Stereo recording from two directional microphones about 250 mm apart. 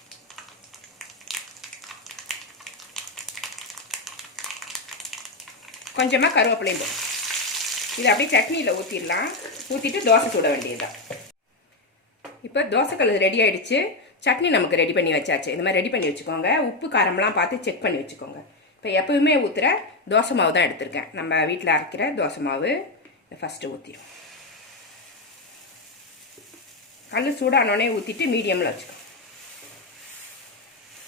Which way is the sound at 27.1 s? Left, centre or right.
Left.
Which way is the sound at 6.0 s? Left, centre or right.
Left.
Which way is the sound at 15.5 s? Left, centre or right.
Left.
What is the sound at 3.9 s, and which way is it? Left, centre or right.
Crumpling, centre.